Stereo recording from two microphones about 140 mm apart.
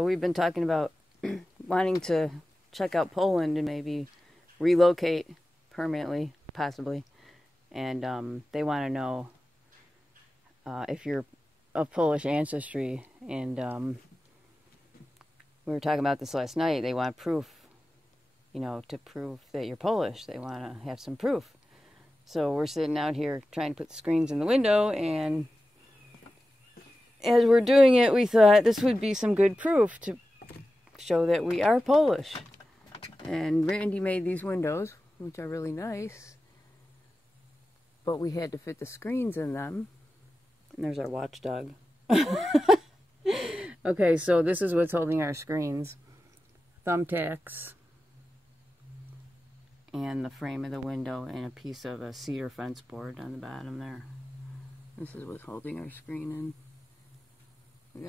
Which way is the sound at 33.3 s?
5° left (ahead or behind).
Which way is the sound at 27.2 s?
Centre (ahead or behind).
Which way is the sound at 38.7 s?
20° left (ahead or behind).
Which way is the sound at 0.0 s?
Centre (ahead or behind).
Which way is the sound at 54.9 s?
10° left (ahead or behind).